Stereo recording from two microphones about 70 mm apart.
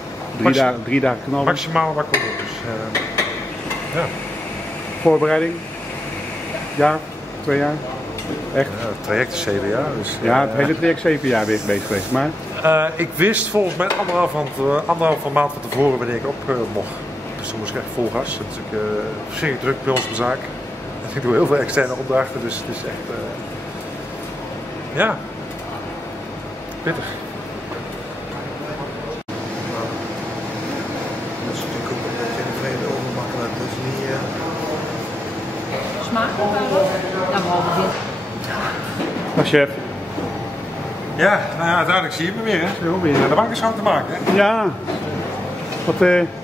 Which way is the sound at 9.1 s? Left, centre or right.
Centre.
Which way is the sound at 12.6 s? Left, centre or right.
Right.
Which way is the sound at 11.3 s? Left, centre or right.
Centre.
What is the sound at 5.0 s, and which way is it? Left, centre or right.
A man's voice, centre.